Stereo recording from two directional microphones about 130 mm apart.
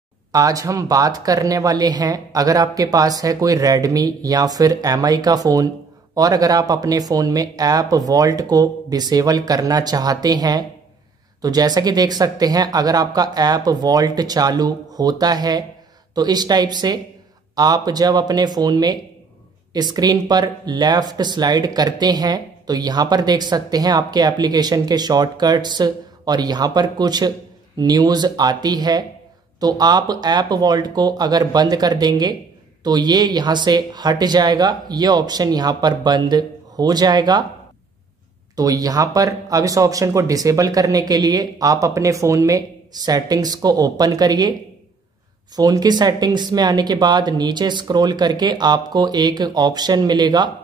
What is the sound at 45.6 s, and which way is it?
Speech, 30° right (ahead or behind).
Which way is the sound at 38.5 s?
30° right (ahead or behind).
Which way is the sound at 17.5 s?
30° right (ahead or behind).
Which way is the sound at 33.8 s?
30° right (ahead or behind).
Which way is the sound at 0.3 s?
25° right (ahead or behind).